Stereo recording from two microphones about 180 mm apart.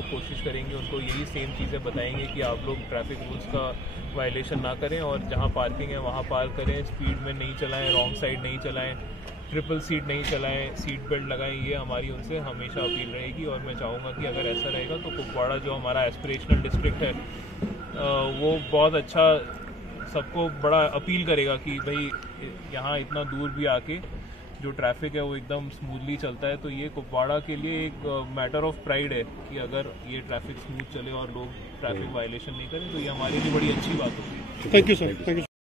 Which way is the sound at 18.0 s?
30° left (ahead or behind).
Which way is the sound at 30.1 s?
30° left (ahead or behind).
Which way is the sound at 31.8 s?
30° left (ahead or behind).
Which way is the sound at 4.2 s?
25° left (ahead or behind).